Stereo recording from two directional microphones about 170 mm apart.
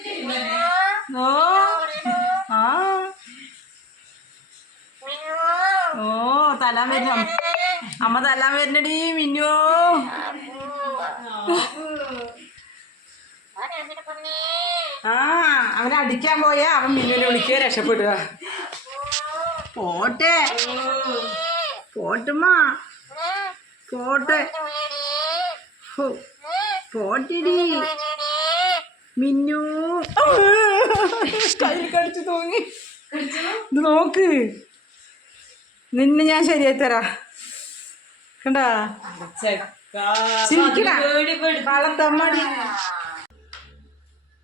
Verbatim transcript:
ఓ ഓ തലാൻ വരുന്നു അമ്മ തലാൻ വരുന്നടി മിന്നു ആ അവനെ അടിക്കാൻ പോയാ അവൻ മിന്നുവിനെ വിളിക്കുക രക്ഷപ്പെടുക പോട്ടെ പോട്ടുമ്മ പോട്ടെ പോട്ടിടി മിന്നു കയ്യിൽ കടിച്ചു തോന്നി ഇത് നോക്ക് നിന്നെ ഞാൻ ശരിയായി തരാ കണ്ടാ ചിരിക്കണ കളത്തമ്മടി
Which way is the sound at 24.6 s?
25° left (ahead or behind).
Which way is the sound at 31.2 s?
25° left (ahead or behind).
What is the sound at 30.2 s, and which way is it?
Dog, 35° left (ahead or behind).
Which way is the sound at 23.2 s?
25° left (ahead or behind).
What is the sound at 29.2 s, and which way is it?
A woman's voice, 10° left (ahead or behind).